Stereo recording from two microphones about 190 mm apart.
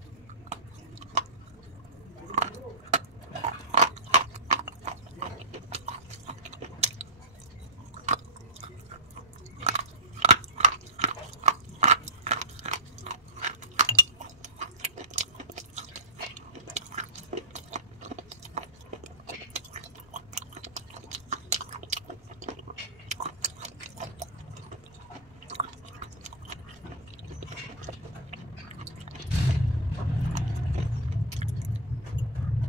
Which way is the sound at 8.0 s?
35° right (ahead or behind).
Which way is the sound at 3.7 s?
35° right (ahead or behind).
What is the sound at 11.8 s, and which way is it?
Chewing, 35° right (ahead or behind).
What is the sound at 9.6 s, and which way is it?
Biting, 35° right (ahead or behind).